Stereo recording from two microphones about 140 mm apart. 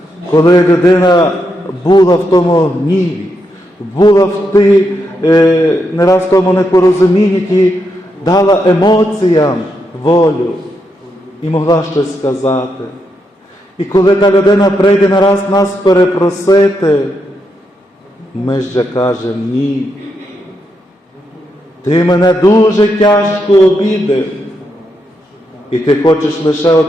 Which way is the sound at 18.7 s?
25° left (ahead or behind).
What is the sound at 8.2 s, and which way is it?
A man's voice, 30° left (ahead or behind).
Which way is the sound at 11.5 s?
25° left (ahead or behind).